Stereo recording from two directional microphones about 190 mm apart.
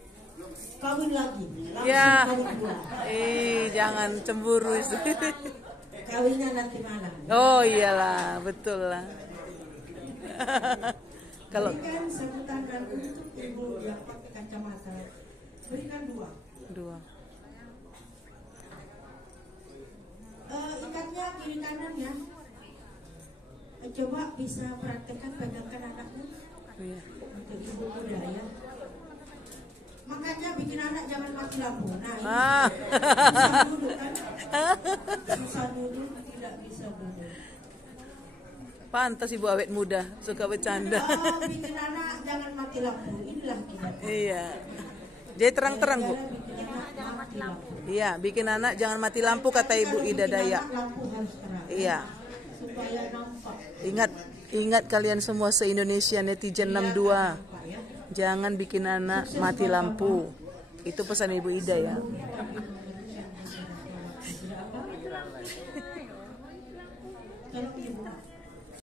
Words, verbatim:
Kawin lagi. Ya. Eh, jangan cemburu. Kawinnya nanti malam. Oh iyalah, betul lah. Kalau berikan sebutan dan untuk ibu yang pakai kacamata, berikan dua. Dua. Uh, ikatnya kiri kanan ya. Coba bisa praktekkan pegangkan anaknya. Oh, iya. Untuk ibu muda ya. Makanya bikin anak jangan mati lampu. Nah ini ah. Susah duduk kan? Susah duduk, tidak bisa duduk. Pantas ibu awet muda, suka bercanda. Oh, bikin anak jangan mati lampu. Inilah kita. Iya. Jadi terang-terang Bu. Jangan mati lampu. Iya, bikin anak jangan mati lampu kata Ibu Ida Dayak. Lampu harus terang. Iya. Supaya nampak. Ingat, ingat kalian semua se-Indonesia netizen enam dua. Jangan bikin anak mati lampu. Itu pesan Ibu Ida ya.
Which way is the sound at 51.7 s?
5° right (ahead or behind).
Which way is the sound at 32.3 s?
Centre (ahead or behind).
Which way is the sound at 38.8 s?
5° right (ahead or behind).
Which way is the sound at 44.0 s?
5° right (ahead or behind).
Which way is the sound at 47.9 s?
Centre (ahead or behind).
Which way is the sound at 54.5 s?
15° right (ahead or behind).